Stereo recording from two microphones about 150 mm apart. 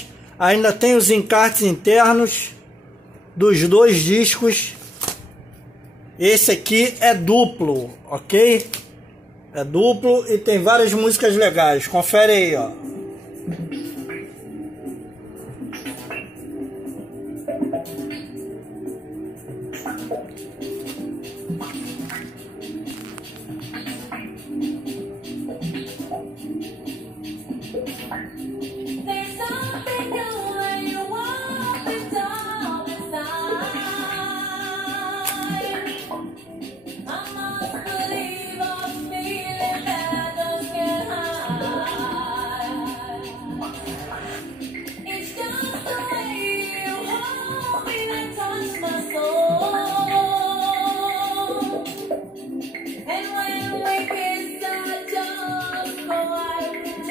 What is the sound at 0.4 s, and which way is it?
A man's voice, centre (ahead or behind).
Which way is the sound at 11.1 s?
5° right (ahead or behind).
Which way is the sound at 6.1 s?
Centre (ahead or behind).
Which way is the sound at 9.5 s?
Centre (ahead or behind).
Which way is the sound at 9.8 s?
15° right (ahead or behind).